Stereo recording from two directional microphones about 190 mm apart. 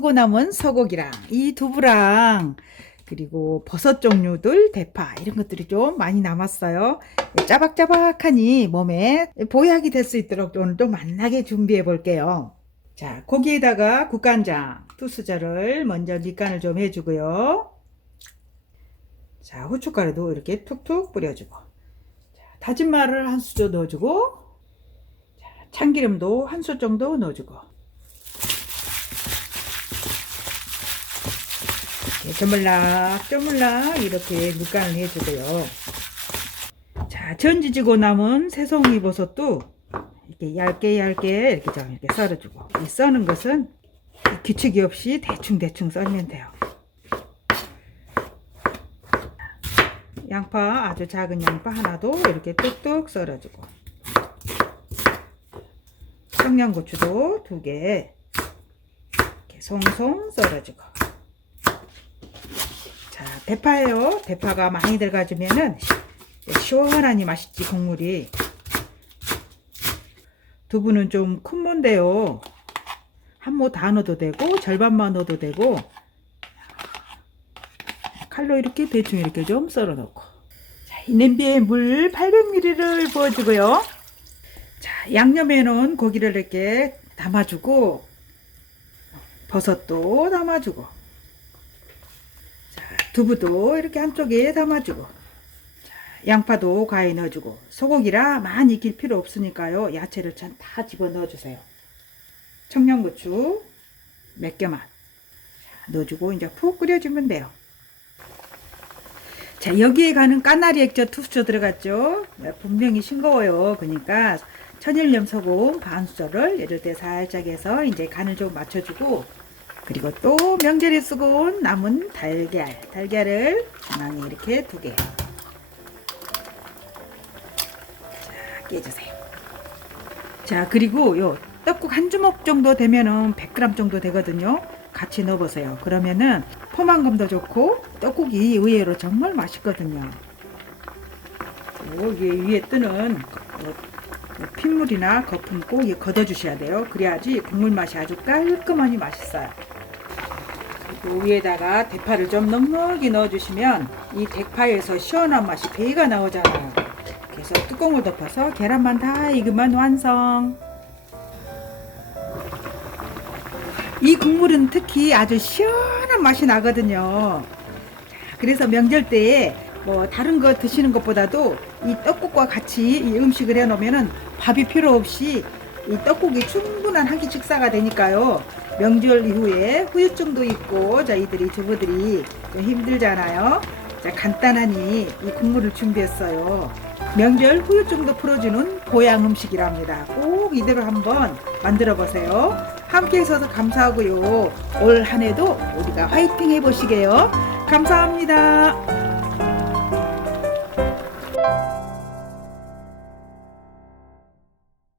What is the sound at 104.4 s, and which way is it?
Speech, 55° left (ahead or behind).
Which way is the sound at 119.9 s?
50° left (ahead or behind).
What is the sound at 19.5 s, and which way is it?
Speech, 35° left (ahead or behind).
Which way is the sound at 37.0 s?
55° left (ahead or behind).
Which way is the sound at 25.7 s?
25° left (ahead or behind).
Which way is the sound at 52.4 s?
55° left (ahead or behind).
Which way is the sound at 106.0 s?
55° left (ahead or behind).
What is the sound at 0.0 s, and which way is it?
A woman's voice, 50° left (ahead or behind).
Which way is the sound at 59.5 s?
55° left (ahead or behind).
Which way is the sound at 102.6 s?
55° left (ahead or behind).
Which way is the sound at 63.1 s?
50° left (ahead or behind).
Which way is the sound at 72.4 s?
5° left (ahead or behind).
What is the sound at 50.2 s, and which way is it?
Speech, 55° left (ahead or behind).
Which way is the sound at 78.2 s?
55° left (ahead or behind).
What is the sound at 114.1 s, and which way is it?
A woman's voice, 55° left (ahead or behind).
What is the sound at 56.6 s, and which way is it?
Chopping, 55° left (ahead or behind).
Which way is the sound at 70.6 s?
55° left (ahead or behind).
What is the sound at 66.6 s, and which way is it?
Chopping, 55° left (ahead or behind).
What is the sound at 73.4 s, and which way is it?
Speech, 55° left (ahead or behind).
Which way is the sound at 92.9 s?
50° left (ahead or behind).